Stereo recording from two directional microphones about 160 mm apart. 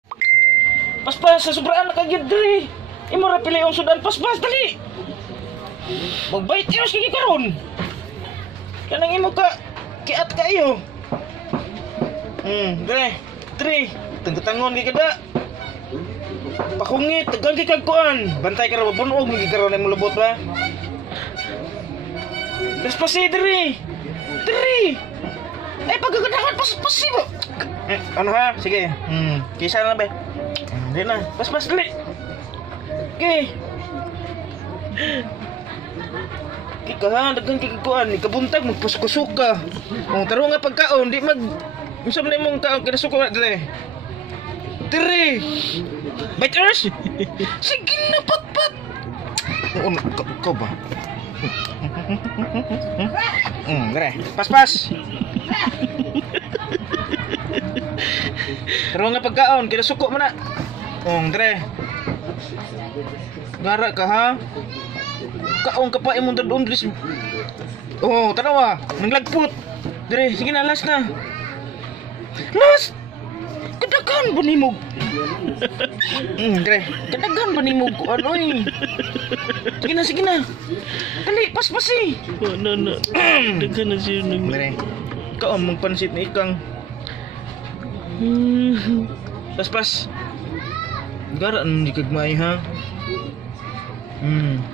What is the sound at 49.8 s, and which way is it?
Chicken, 45° left (ahead or behind).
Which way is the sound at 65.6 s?
30° left (ahead or behind).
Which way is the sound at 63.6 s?
30° left (ahead or behind).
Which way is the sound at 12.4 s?
25° left (ahead or behind).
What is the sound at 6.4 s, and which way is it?
Speech, 20° left (ahead or behind).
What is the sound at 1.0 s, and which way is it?
A man's voice, 25° left (ahead or behind).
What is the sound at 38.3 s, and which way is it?
A man's voice, 25° left (ahead or behind).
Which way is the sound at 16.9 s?
25° left (ahead or behind).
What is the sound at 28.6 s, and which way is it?
A man's voice, 35° left (ahead or behind).